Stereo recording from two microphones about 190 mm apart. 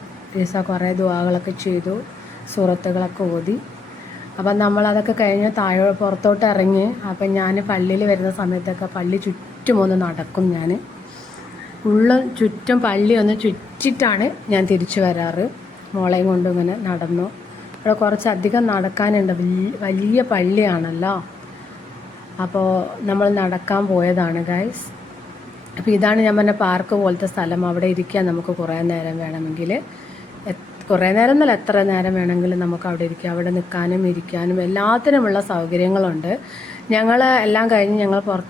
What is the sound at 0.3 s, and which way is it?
A woman's voice, 15° left (ahead or behind).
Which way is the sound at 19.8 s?
15° left (ahead or behind).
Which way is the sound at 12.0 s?
5° left (ahead or behind).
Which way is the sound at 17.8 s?
10° left (ahead or behind).